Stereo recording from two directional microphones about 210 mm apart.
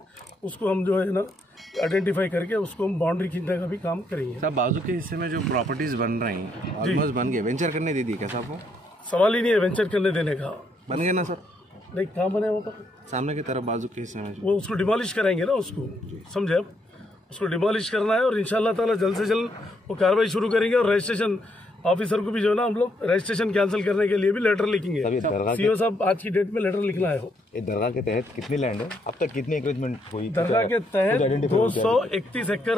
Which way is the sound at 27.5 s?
40° left (ahead or behind).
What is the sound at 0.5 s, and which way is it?
Speech, 5° left (ahead or behind).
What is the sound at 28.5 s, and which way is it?
Speech, 30° left (ahead or behind).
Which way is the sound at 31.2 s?
30° left (ahead or behind).